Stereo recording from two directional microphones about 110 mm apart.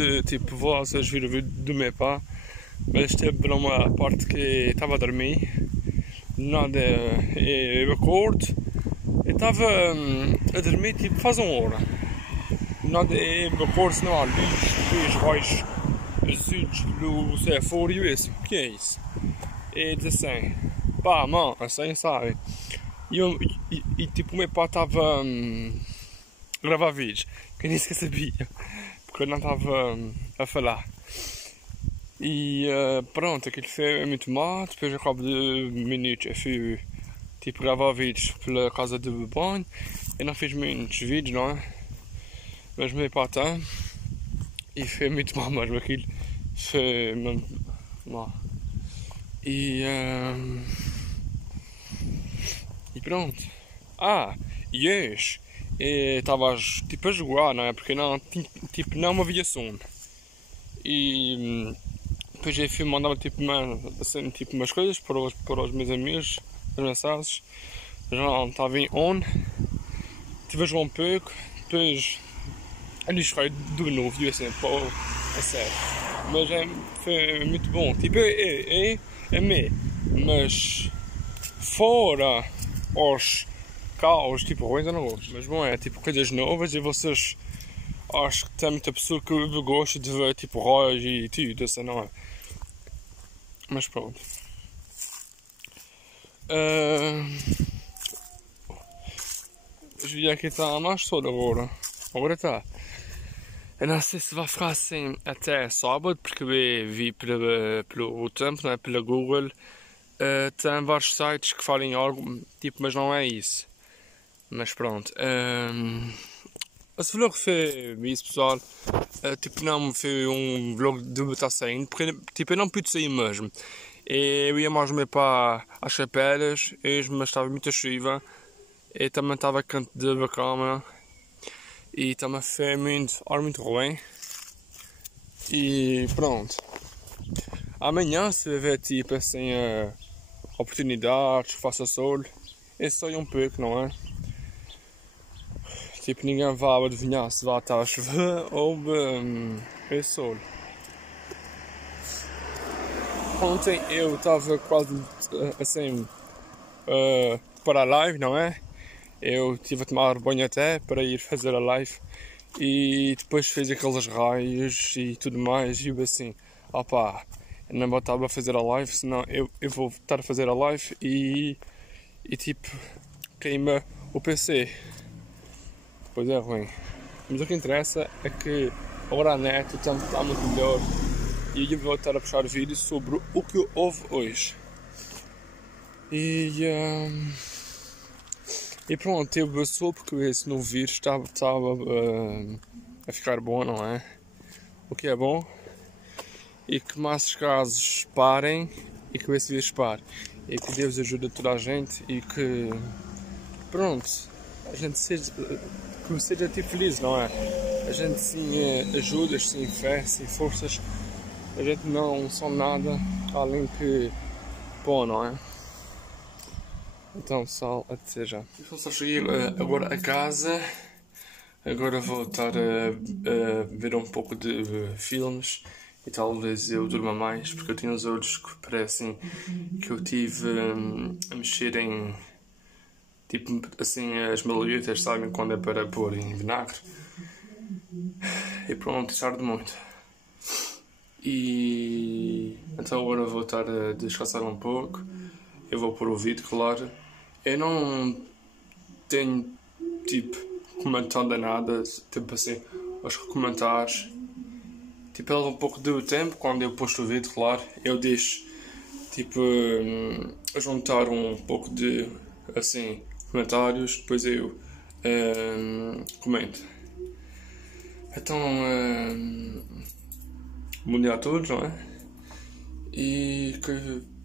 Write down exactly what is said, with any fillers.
Tipo, vocês viram o vídeo do meu pai, mas esteve numa parte que estava a dormir, nada, eu acordo, eu estava a dormir tipo faz uma hora, nada, eu acordo, não há lixo, vejo raios azuis no cefário e eu disse, o que é isso? E disse assim, pá, mano, assim, sabe? E, eu, e, e tipo, o meu pai estava hum, a gravar vídeos, que eu nem sequer sabia, porque eu não estava hum, a falar. E uh, pronto, aquilo foi muito mal, depois ao cabo de minutos eu fui tipo, gravar vídeos pela casa de banho. Eu não fiz muitos vídeos, não é? Mas meu pai tem. E foi muito mal mesmo aquilo. Foi mesmo mal. E, um, e pronto. Ah, e hoje eu estava tipo, a jogar, não é? Porque não, tipo, não havia sono. E depois eu fui mandar tipo, uma, assim, tipo, umas coisas para os, para os meus amigos, as mensagens. Já não estava em on. Estive a jogar um pouco. Depois eu cheguei de novo e eu assim, pô, é sério. Mas é, foi muito bom. Tipo, é, é, é, é me. Mas fora os caos, tipo, ruins eu não gosto. Mas bom, é tipo coisas novas e vocês acho que tem muita pessoa que gosta de ver tipo raios e tudo, assim, não é? Mas pronto. Uh... O vídeo aqui está mais todo agora. Agora está. Eu não sei se vai ficar assim até sábado, porque eu vi pelo, pelo tempo, não é? Pela Google. Uh, tem vários sites que falam algo, tipo, mas não é isso. Mas pronto. Uh... Esse vlog foi isso, pessoal. Uh, tipo, não foi um vlog de eu estar saindo, porque tipo, eu não pude sair mesmo. Eu ia mais meio para as chapelas, mas estava muita chuva. Eu também estava canto da câmera. E também foi muito, muito ruim. E pronto. Amanhã, se houver tipo assim, uh, oportunidades, que faça sol, eu saio um pouco, não é? Tipo, ninguém vai adivinhar se vai estar a chover ou um, é sol. Ontem eu estava quase assim uh, para a live, não é? Eu estive a tomar banho até para ir fazer a live e depois fiz aqueles raios e tudo mais e eu assim, opá, não vou estar a fazer a live, senão eu, eu vou estar a fazer a live e, e tipo, queima o P C. Pois é ruim. Mas o que interessa é que agora a net está muito melhor e eu vou estar a puxar vídeos sobre o que houve hoje. E, um, e pronto, eu soube que esse novo vírus estava, estava uh, a ficar bom, não é? O que é bom. E que mais casos parem e que esse vírus pare. E que Deus ajude toda a gente e que, pronto, a gente seja... que seja tipo feliz, não é? A gente sem ajudas, sem fé, sem forças, a gente não são nada além que pô, não é? Então, pessoal, até já. Eu só cheguei agora a casa, agora vou estar a, a ver um pouco de filmes e talvez eu durma mais, porque eu tenho os olhos que parecem que eu tive um, a mexer em tipo assim as malheitas, sabem, quando é para pôr em vinagre. E pronto, tarde muito. E então agora vou estar a descansar um pouco. Eu vou pôr o vídeo, claro. Eu não tenho tipo comentando nada, tipo assim, os comentários. Tipo, leva um pouco de tempo quando eu posto o vídeo, claro. Eu deixo tipo a juntar um pouco de assim comentários, depois eu um, comento. Então, um, bom dia a todos, não é? E que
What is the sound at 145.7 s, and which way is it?
Speech, 20° right (ahead or behind).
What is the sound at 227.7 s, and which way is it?
Speech, 25° right (ahead or behind).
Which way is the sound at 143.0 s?
10° right (ahead or behind).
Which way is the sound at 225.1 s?
25° right (ahead or behind).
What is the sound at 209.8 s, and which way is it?
Speech, 15° right (ahead or behind).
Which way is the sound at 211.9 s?
35° right (ahead or behind).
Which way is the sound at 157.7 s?
Centre (ahead or behind).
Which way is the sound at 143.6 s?
20° right (ahead or behind).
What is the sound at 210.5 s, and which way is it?
Speech, 5° right (ahead or behind).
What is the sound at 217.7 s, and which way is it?
Speech, 15° right (ahead or behind).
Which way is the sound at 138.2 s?
10° right (ahead or behind).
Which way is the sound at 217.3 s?
30° right (ahead or behind).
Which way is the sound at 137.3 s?
5° left (ahead or behind).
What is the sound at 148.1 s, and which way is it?
Speech, 5° right (ahead or behind).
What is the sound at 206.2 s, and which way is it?
Speech, 30° right (ahead or behind).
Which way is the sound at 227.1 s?
10° right (ahead or behind).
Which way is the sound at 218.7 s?
30° right (ahead or behind).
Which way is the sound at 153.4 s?
20° right (ahead or behind).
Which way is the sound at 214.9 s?
10° right (ahead or behind).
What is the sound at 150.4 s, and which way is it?
Vehicle, 85° left.